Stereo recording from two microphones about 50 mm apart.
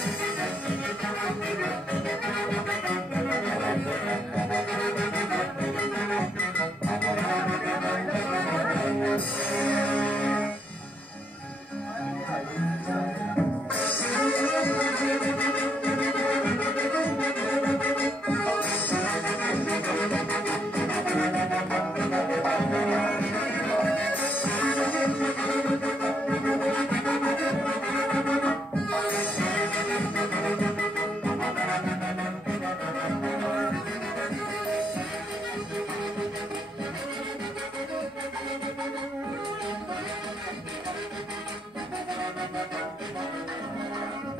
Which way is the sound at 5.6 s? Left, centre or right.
Left.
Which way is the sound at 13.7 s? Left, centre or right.
Left.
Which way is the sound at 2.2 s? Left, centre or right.
Left.